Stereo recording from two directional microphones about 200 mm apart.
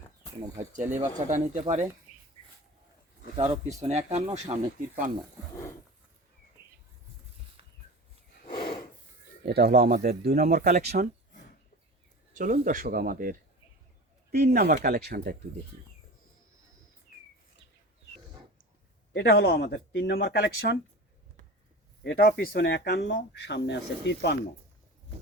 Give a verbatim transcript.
কোনো ভাই চাইলে বাচ্চাটা নিতে পারে। এটারও পিছনে একান্ন, সামনে তিপ্পান্ন। এটা হলো আমাদের দুই নম্বর কালেকশন। চলুন দর্শক আমাদের তিন নম্বর কালেকশনটা একটু দেখি। এটা হলো আমাদের তিন নম্বর কালেকশন। এটাও পিছনে একান্ন, সামনে আছে তিপ্পান্ন।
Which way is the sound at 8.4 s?
50° left (ahead or behind).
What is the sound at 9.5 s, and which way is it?
Speech, 50° right (ahead or behind).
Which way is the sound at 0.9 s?
35° right (ahead or behind).